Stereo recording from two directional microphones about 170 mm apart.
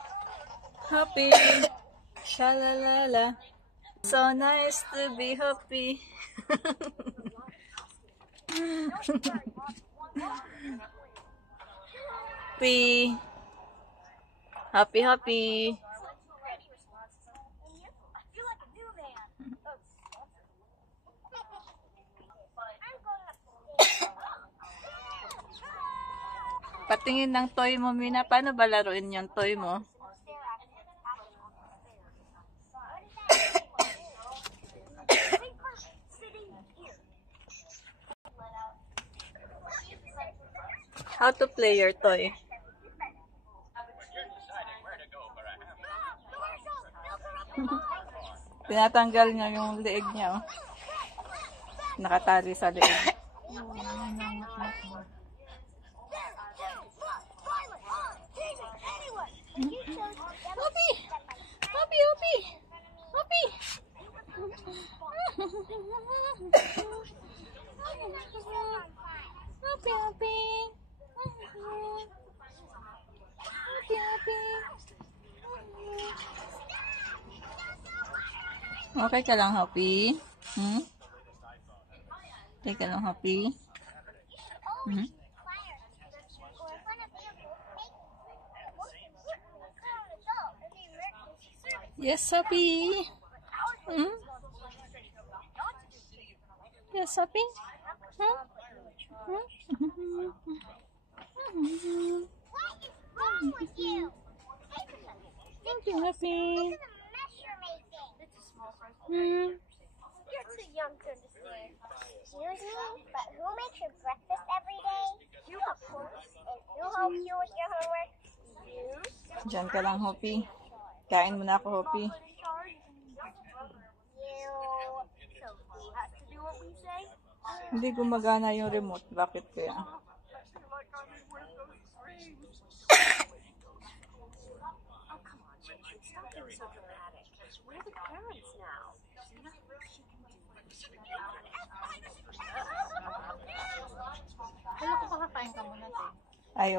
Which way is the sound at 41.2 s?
15° left (ahead or behind).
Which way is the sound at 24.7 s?
20° right (ahead or behind).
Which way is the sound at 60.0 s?
20° right (ahead or behind).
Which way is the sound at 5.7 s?
10° right (ahead or behind).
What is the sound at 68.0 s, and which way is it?
Vehicle, 20° right (ahead or behind).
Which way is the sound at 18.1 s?
35° right (ahead or behind).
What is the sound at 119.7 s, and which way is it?
A man's voice, 20° right (ahead or behind).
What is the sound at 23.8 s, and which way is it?
Cough, 30° right (ahead or behind).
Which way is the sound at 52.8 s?
10° left (ahead or behind).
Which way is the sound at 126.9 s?
Centre (ahead or behind).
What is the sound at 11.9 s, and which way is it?
Music, 25° right (ahead or behind).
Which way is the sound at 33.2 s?
20° right (ahead or behind).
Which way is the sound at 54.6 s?
Centre (ahead or behind).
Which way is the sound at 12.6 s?
Centre (ahead or behind).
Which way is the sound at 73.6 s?
30° right (ahead or behind).